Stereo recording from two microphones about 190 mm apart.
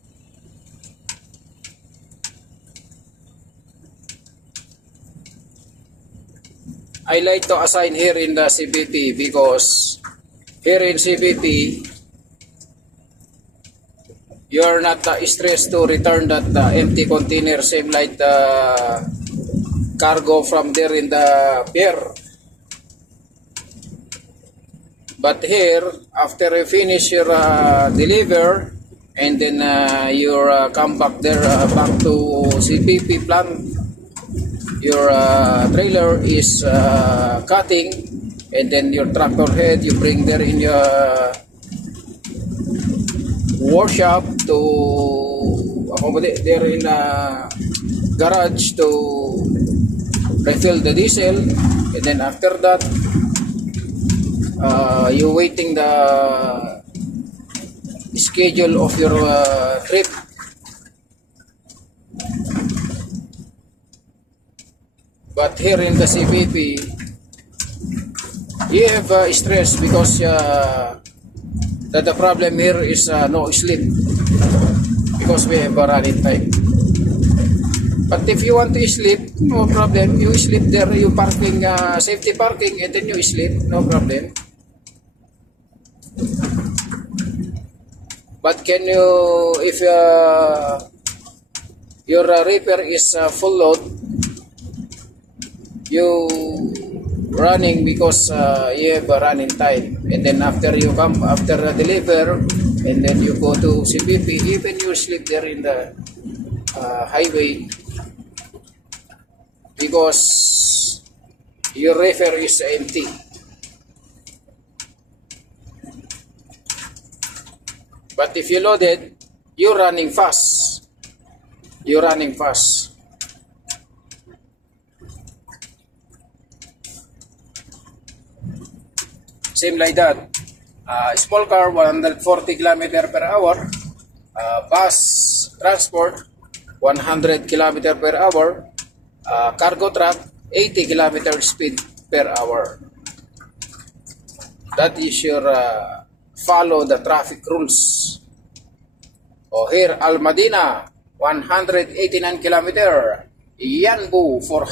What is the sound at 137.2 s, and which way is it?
Speech, 30° right (ahead or behind).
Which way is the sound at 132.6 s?
15° right (ahead or behind).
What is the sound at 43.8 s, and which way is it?
Speech, 30° right (ahead or behind).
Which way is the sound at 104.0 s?
30° right (ahead or behind).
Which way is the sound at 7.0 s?
25° right (ahead or behind).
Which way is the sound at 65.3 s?
30° right (ahead or behind).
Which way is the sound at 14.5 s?
30° right (ahead or behind).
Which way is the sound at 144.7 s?
25° right (ahead or behind).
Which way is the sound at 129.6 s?
15° right (ahead or behind).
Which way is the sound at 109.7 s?
30° right (ahead or behind).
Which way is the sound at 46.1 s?
35° right (ahead or behind).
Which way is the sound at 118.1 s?
30° right (ahead or behind).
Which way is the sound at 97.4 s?
25° right (ahead or behind).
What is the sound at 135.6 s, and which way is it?
Speech, 20° right (ahead or behind).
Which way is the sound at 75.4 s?
30° right (ahead or behind).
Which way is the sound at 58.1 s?
30° right (ahead or behind).